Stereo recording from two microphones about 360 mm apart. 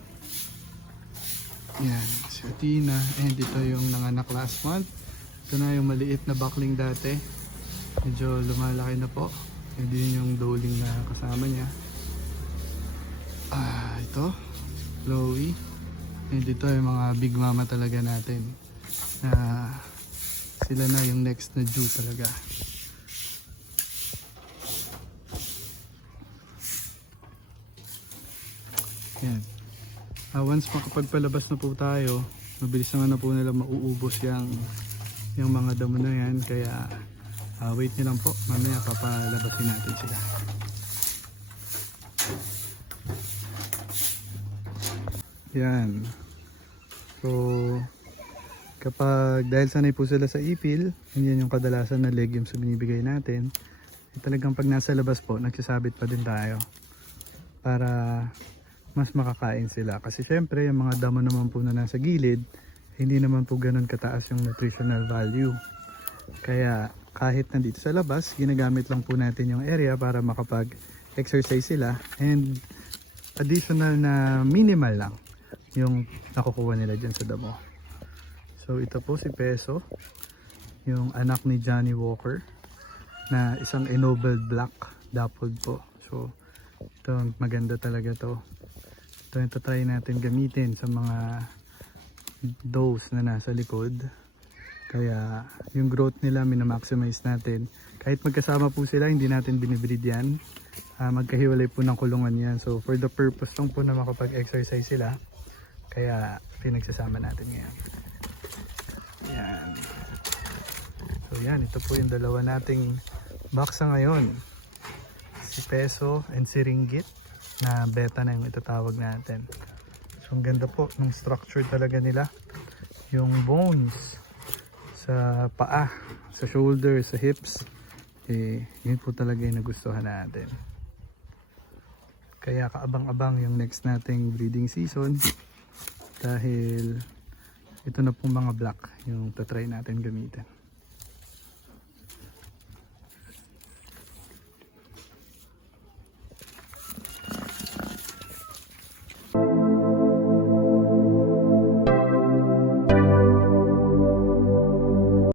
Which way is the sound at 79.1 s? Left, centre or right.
Centre.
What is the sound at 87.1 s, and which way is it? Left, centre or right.
Speech, centre.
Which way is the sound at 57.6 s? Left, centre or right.
Centre.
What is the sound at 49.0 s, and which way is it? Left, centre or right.
Speech, centre.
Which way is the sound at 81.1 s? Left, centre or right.
Centre.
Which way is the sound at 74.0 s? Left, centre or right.
Centre.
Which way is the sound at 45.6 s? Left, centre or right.
Centre.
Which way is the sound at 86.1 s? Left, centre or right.
Right.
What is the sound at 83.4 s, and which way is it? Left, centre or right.
Speech, centre.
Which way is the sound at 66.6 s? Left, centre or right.
Centre.